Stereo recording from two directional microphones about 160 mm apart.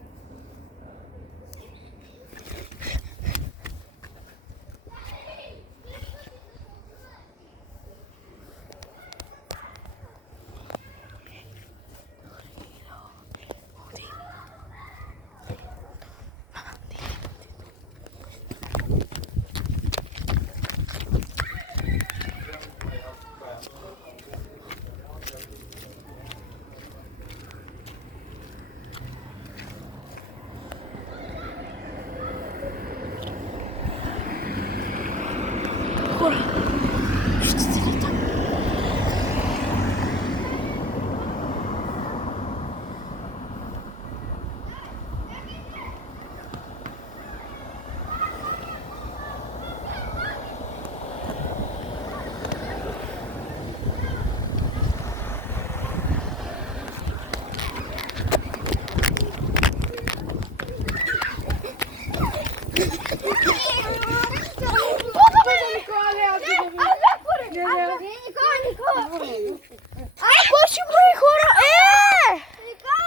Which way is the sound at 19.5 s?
30° right (ahead or behind).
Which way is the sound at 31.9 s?
60° right (ahead or behind).